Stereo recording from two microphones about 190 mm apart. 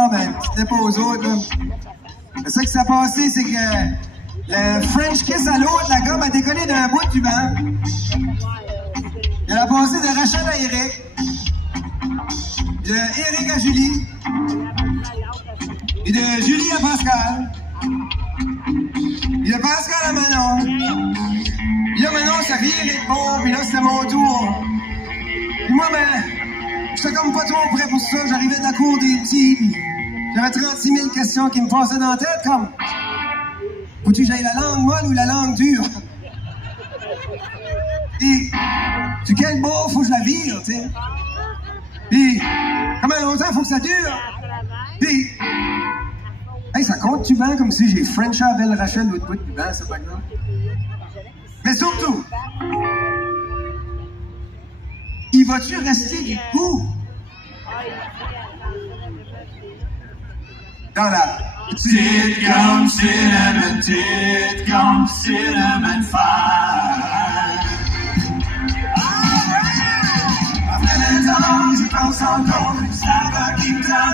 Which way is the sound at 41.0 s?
50° right (ahead or behind).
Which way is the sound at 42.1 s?
10° right (ahead or behind).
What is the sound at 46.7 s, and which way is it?
Speech, 10° right (ahead or behind).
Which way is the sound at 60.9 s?
10° right (ahead or behind).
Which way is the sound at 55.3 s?
10° right (ahead or behind).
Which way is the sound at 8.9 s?
10° right (ahead or behind).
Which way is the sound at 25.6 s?
10° right (ahead or behind).